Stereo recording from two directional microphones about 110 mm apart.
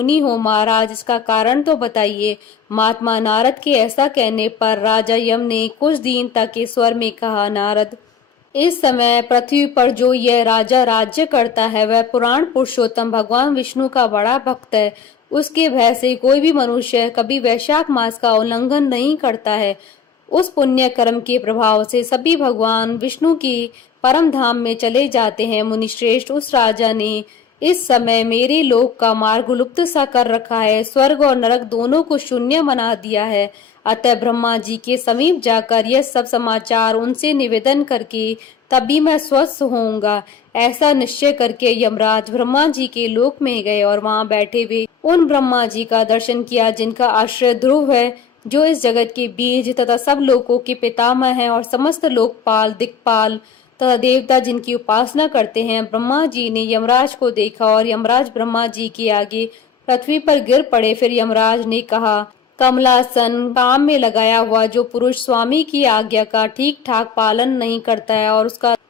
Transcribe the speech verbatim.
मुनि हो महाराज, इसका कारण तो बताइए। महात्मा नारद के ऐसा कहने पर राजा यम ने कुछ दिन तक इस स्वर में कहा, नारद, इस समय पृथ्वी पर जो यह राजा राज्य करता है वह पुराण पुरुषोत्तम भगवान विष्णु का बड़ा भक्त है। उसके भय से कोई भी मनुष्य कभी वैशाख मास का उल्लंघन नहीं करता है। उस पुण्य कर्म के प्रभाव से सभी भगवान विष्णु की परम धाम में चले जाते हैं। मुनिश्रेष्ठ, उस राजा ने इस समय मेरे लोक का मार्ग लुप्त सा कर रखा है, स्वर्ग और नरक दोनों को शून्य बना दिया है। अतः ब्रह्मा जी के समीप जाकर यह सब समाचार उनसे निवेदन करके तभी मैं स्वस्थ होऊंगा। ऐसा निश्चय करके यमराज ब्रह्मा जी के लोक में गए और वहां बैठे हुए उन ब्रह्मा जी का दर्शन किया जिनका आश्रय ध्रुव है, जो इस जगत के बीज तथा सब लोकों के पितामह हैं और समस्त लोकपाल, दिक्पाल तथा देवता जिनकी उपासना करते हैं। ब्रह्मा जी ने यमराज को देखा और यमराज ब्रह्मा जी के आगे पृथ्वी पर गिर पड़े। फिर यमराज ने कहा, कमलासन काम में लगाया हुआ जो पुरुष स्वामी की आज्ञा का ठीक ठाक पालन नहीं करता है और उसका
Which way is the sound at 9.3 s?
40° left (ahead or behind).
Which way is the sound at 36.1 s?
50° left (ahead or behind).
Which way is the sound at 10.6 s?
45° left (ahead or behind).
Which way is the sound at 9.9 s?
20° left (ahead or behind).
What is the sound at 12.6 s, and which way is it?
A woman's voice, 50° left (ahead or behind).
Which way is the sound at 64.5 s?
50° left (ahead or behind).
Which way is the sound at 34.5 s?
55° left (ahead or behind).